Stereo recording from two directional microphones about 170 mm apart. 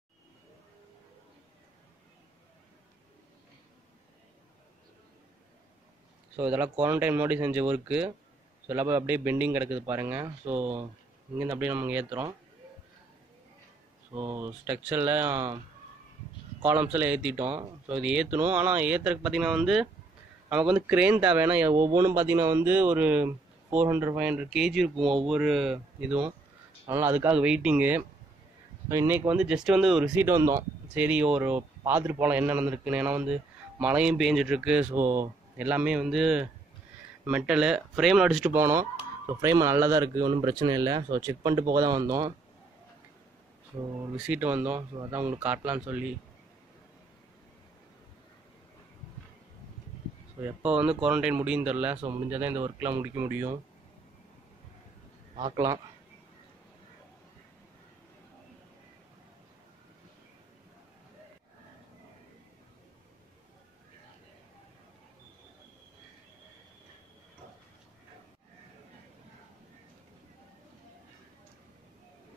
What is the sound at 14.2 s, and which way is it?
A man's voice, 10° right (ahead or behind).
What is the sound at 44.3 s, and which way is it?
Speech, 10° right (ahead or behind).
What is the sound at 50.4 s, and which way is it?
Speech, 10° right (ahead or behind).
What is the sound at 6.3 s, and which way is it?
A man's voice, 10° right (ahead or behind).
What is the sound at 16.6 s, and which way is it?
A man's voice, 10° right (ahead or behind).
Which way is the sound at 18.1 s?
10° right (ahead or behind).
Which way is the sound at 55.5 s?
20° right (ahead or behind).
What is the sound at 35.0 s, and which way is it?
Speech, 20° right (ahead or behind).